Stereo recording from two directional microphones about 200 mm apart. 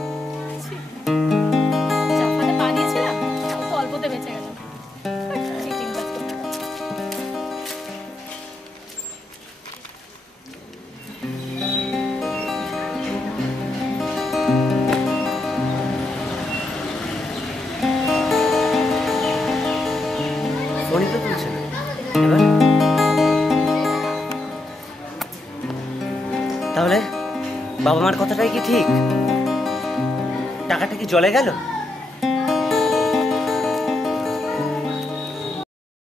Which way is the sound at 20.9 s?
Centre (ahead or behind).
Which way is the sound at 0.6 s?
Centre (ahead or behind).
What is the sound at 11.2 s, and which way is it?
Music, centre (ahead or behind).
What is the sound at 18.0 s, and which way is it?
Music, centre (ahead or behind).